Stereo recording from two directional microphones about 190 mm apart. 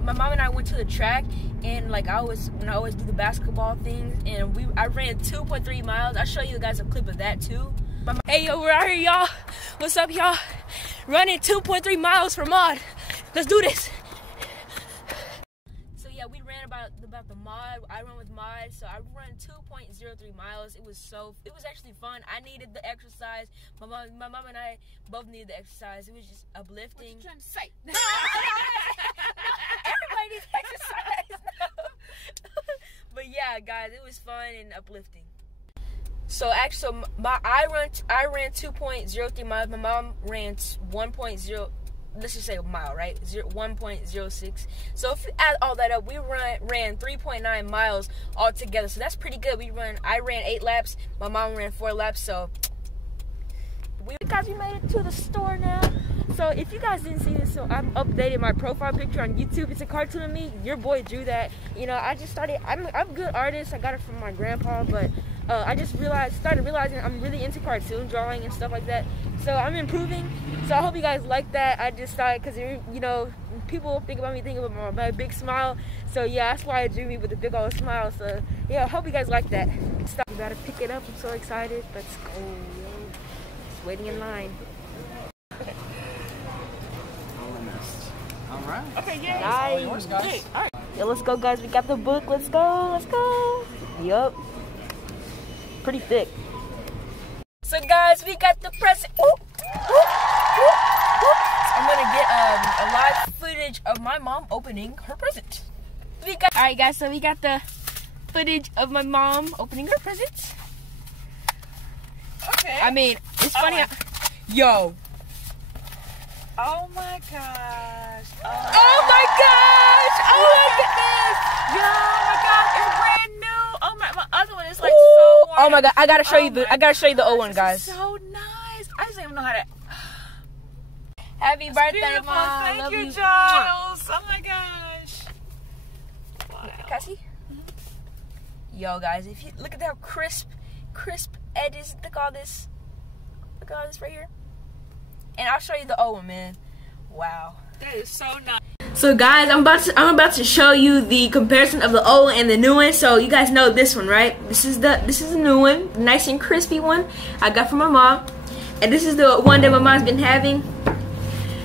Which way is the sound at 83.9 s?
5° right (ahead or behind).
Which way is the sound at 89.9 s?
25° left (ahead or behind).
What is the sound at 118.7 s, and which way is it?
Speech, 55° right (ahead or behind).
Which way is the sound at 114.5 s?
55° right (ahead or behind).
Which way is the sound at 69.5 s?
5° left (ahead or behind).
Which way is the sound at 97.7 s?
Centre (ahead or behind).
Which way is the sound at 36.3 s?
5° right (ahead or behind).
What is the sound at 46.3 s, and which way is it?
Speech, 5° right (ahead or behind).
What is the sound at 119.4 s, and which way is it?
Music, 55° right (ahead or behind).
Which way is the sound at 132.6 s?
15° right (ahead or behind).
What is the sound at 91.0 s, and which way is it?
Speech, 5° left (ahead or behind).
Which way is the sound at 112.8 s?
45° right (ahead or behind).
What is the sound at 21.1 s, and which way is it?
Speech, centre (ahead or behind).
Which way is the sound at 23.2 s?
Centre (ahead or behind).